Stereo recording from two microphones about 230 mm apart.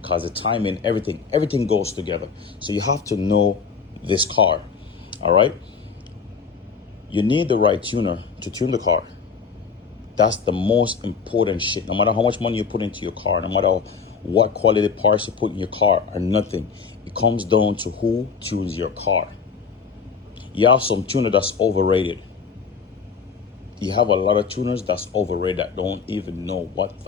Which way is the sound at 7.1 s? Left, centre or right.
Left.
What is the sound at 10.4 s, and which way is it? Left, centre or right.
Speech, left.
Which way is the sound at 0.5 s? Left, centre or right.
Left.